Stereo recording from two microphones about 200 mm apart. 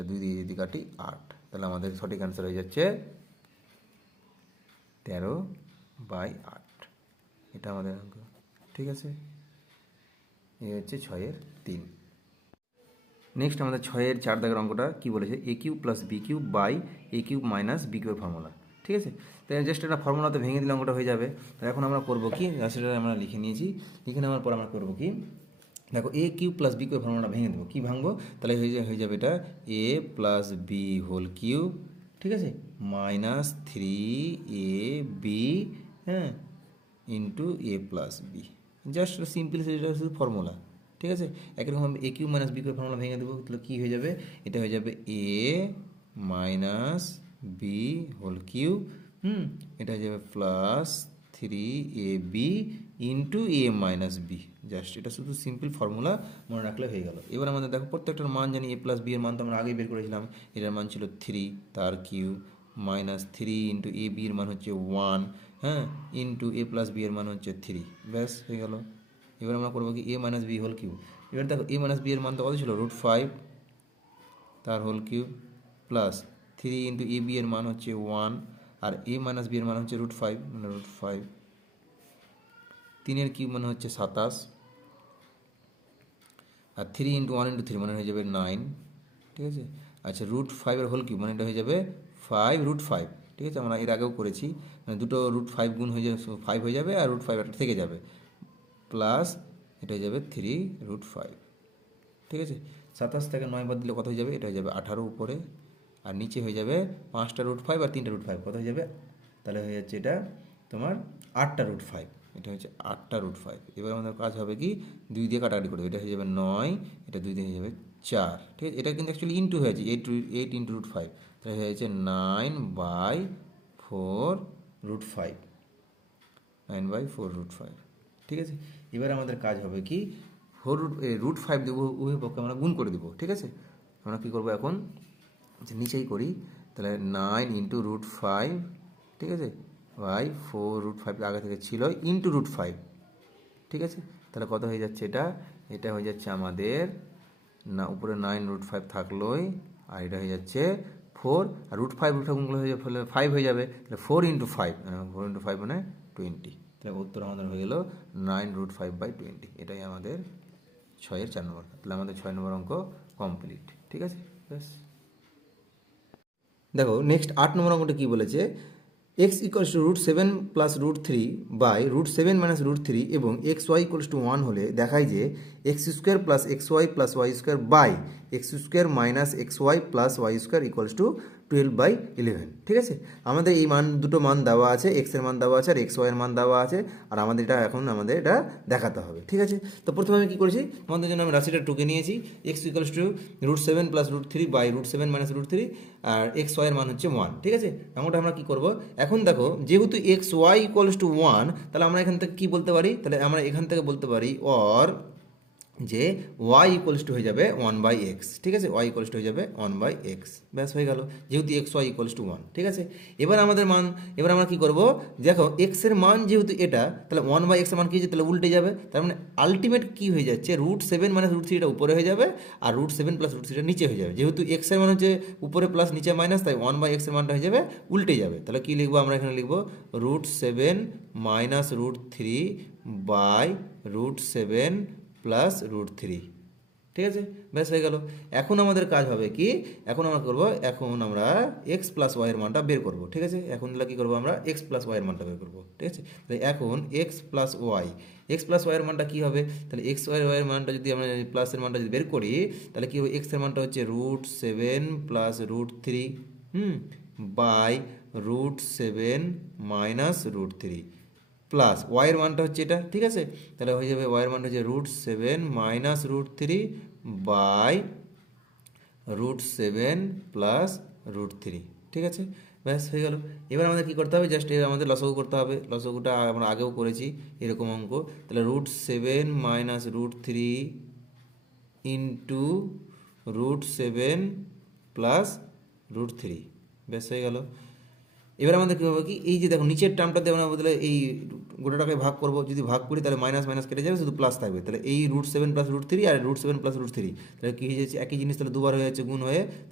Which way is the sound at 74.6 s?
35° right (ahead or behind).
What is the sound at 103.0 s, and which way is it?
Speech, 45° right (ahead or behind).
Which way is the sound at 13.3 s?
10° right (ahead or behind).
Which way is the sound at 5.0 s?
10° right (ahead or behind).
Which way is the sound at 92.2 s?
30° right (ahead or behind).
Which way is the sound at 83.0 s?
30° right (ahead or behind).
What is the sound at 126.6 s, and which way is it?
Speech, 30° right (ahead or behind).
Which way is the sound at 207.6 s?
45° right (ahead or behind).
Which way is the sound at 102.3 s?
30° right (ahead or behind).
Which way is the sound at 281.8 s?
40° right (ahead or behind).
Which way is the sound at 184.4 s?
15° right (ahead or behind).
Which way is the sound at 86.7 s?
30° right (ahead or behind).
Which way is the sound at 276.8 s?
40° right (ahead or behind).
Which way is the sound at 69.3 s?
35° right (ahead or behind).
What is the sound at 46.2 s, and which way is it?
Speech, 40° right (ahead or behind).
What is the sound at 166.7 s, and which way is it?
A man's voice, 25° right (ahead or behind).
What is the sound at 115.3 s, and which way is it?
Speech, 30° right (ahead or behind).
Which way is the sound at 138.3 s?
15° right (ahead or behind).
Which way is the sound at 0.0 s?
20° right (ahead or behind).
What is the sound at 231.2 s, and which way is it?
A man's voice, 40° right (ahead or behind).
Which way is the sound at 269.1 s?
40° right (ahead or behind).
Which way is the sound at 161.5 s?
15° right (ahead or behind).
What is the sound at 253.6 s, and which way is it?
Speech, 40° right (ahead or behind).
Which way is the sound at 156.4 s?
30° right (ahead or behind).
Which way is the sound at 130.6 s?
15° right (ahead or behind).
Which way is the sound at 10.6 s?
15° right (ahead or behind).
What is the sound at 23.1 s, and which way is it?
A man's voice, 30° right (ahead or behind).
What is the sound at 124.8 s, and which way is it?
Speech, 40° right (ahead or behind).